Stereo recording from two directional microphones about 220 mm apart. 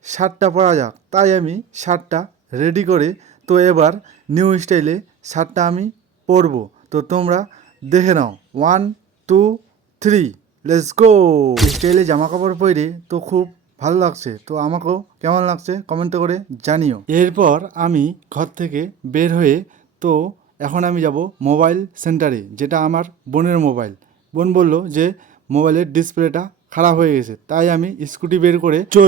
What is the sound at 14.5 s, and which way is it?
Speech, 30° right (ahead or behind).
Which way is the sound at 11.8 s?
30° right (ahead or behind).